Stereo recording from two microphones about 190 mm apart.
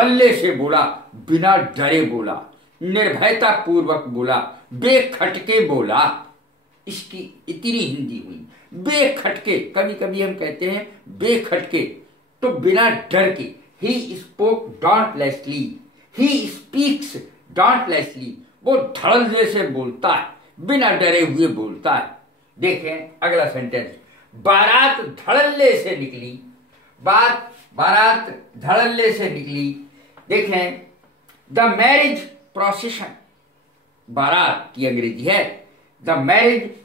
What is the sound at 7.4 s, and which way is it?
Speech, 25° right (ahead or behind).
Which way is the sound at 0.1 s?
25° right (ahead or behind).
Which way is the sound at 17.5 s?
20° right (ahead or behind).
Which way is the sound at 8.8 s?
25° right (ahead or behind).